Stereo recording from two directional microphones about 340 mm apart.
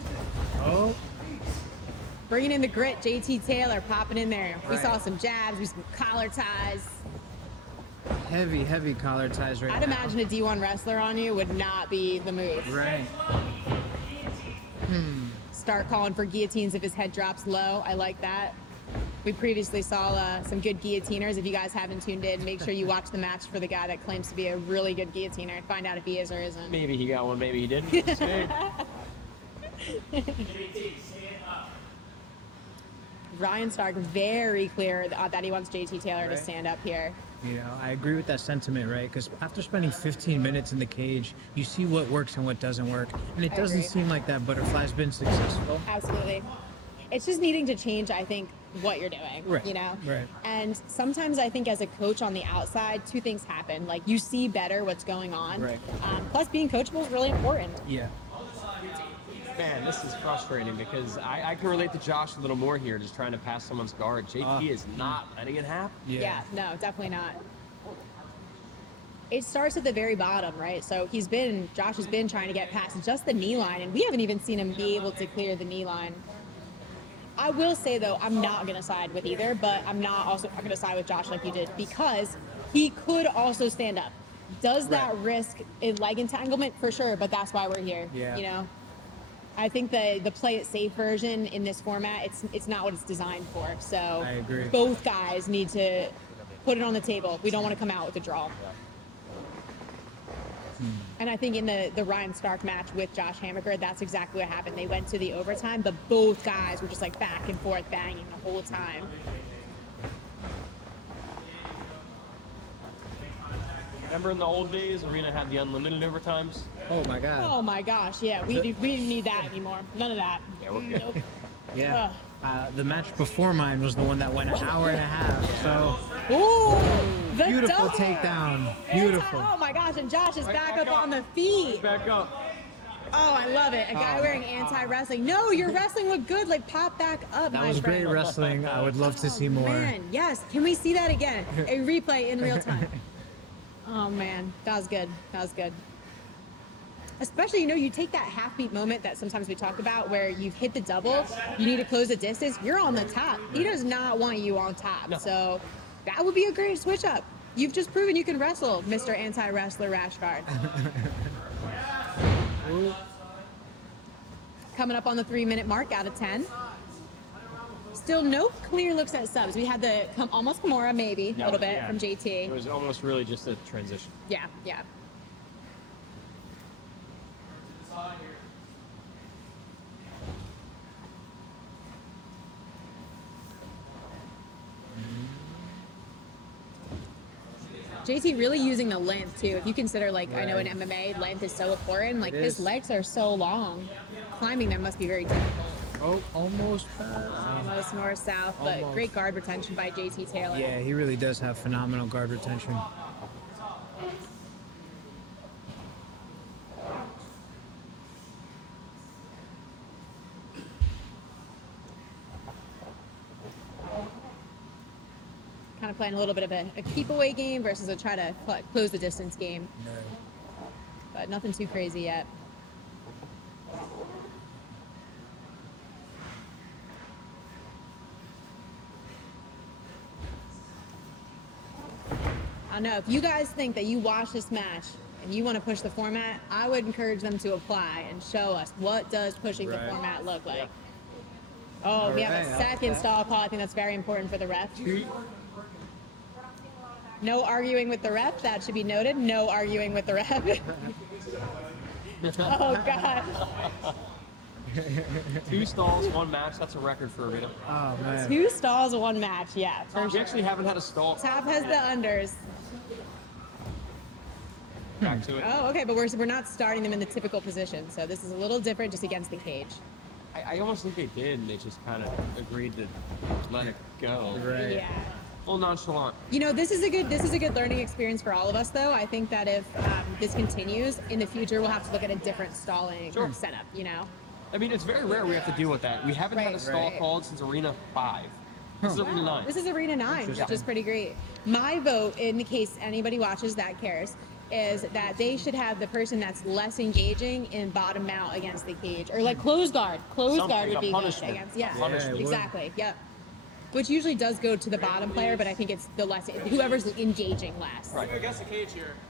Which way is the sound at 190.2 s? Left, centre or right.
Left.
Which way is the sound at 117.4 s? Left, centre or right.
Left.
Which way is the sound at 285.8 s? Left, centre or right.
Left.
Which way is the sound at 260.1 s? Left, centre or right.
Left.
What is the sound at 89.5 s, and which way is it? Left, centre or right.
A woman's voice, left.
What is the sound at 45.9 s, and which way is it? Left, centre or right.
Speech, left.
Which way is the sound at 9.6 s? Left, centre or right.
Left.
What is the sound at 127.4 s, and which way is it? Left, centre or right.
A woman's voice, left.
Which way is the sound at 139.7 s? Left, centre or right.
Left.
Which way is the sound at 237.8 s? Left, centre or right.
Left.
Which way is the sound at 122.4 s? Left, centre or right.
Right.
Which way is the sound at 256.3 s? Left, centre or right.
Left.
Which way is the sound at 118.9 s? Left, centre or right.
Left.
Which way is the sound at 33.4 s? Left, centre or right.
Left.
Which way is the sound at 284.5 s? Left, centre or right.
Left.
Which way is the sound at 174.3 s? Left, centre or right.
Left.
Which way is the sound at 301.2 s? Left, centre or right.
Left.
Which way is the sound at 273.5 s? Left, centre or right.
Left.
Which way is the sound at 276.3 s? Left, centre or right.
Left.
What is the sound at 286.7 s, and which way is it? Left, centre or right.
Speech, right.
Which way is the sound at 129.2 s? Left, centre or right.
Left.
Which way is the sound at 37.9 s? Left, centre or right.
Right.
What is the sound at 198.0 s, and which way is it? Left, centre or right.
Speech, left.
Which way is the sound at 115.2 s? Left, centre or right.
Left.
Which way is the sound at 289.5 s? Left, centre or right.
Left.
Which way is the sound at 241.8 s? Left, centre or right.
Left.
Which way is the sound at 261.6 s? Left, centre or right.
Left.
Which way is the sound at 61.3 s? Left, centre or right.
Left.